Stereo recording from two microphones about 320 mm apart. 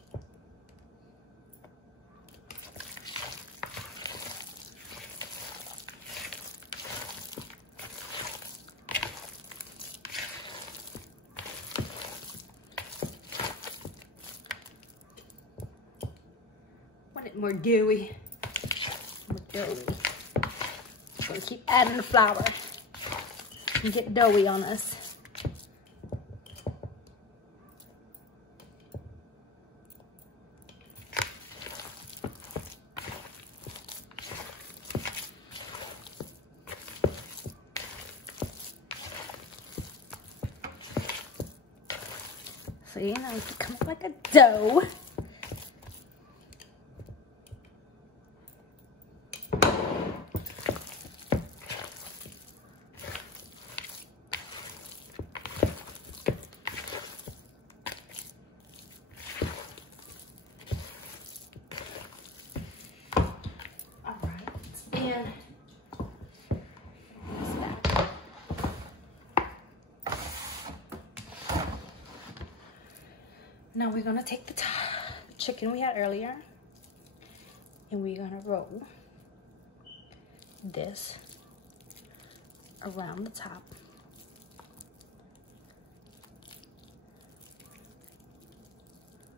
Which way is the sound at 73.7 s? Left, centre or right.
Left.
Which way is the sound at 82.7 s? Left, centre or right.
Centre.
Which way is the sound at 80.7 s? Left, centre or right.
Centre.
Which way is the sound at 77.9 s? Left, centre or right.
Centre.